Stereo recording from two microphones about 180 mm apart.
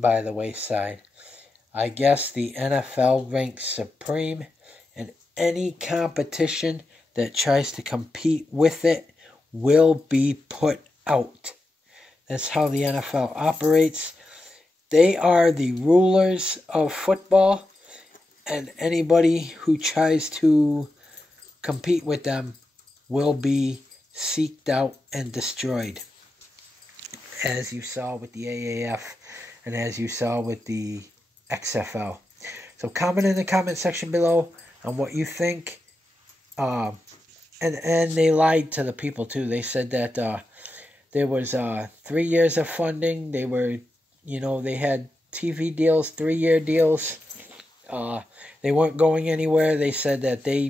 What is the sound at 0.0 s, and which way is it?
Speech, 5° right (ahead or behind).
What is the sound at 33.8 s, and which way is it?
Speech, 15° right (ahead or behind).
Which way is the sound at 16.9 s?
5° right (ahead or behind).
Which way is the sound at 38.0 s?
5° right (ahead or behind).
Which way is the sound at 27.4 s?
10° right (ahead or behind).